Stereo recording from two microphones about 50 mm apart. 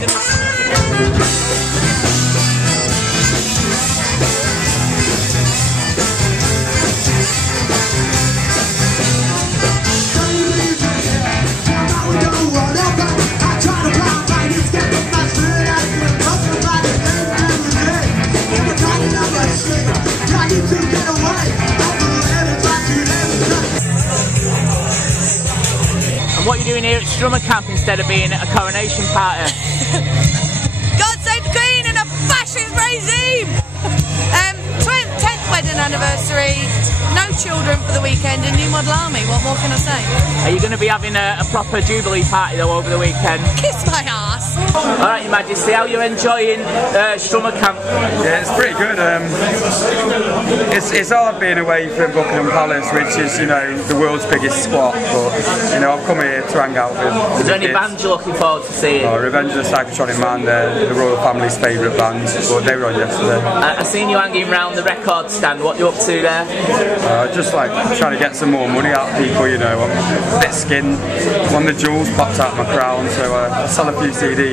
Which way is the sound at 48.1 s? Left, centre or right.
Centre.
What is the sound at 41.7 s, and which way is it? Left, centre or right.
Speech, right.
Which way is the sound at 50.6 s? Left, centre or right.
Centre.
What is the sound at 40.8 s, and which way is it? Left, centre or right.
A man's voice, centre.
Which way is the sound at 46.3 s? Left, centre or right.
Right.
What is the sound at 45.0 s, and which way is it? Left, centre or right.
Speech, centre.